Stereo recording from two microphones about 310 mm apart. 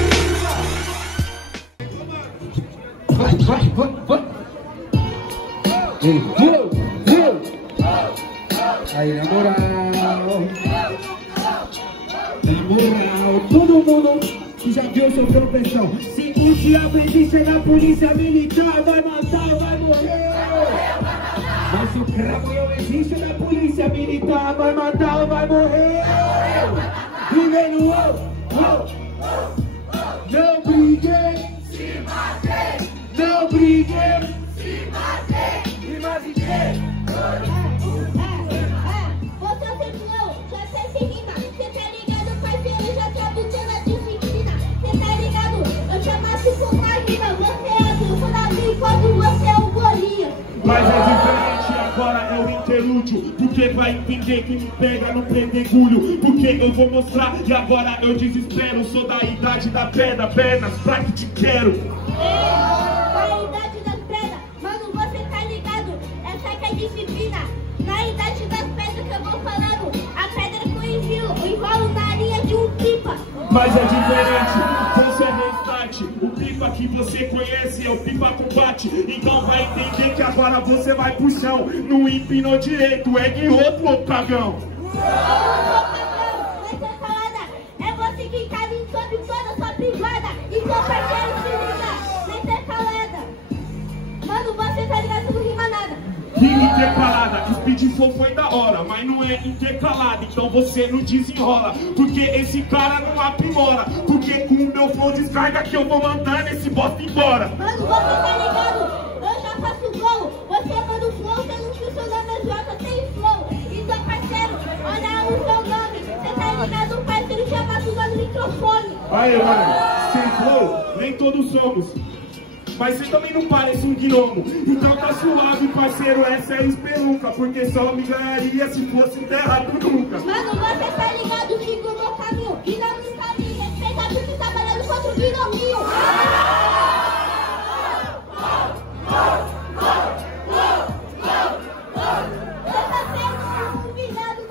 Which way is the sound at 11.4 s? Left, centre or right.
Centre.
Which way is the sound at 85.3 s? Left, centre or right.
Centre.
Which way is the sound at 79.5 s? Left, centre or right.
Centre.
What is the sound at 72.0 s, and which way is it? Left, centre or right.
Music, right.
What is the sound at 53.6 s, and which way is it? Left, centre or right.
Speech, left.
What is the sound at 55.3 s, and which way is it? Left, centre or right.
Music, left.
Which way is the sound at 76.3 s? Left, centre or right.
Left.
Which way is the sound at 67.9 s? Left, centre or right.
Centre.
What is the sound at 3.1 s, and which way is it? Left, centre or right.
Music, centre.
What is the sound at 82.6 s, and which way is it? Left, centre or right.
Speech, centre.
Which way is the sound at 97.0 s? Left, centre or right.
Centre.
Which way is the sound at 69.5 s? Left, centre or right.
Right.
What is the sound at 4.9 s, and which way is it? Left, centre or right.
Music, right.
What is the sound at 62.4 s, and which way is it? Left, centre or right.
Music, right.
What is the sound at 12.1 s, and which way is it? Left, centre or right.
Music, left.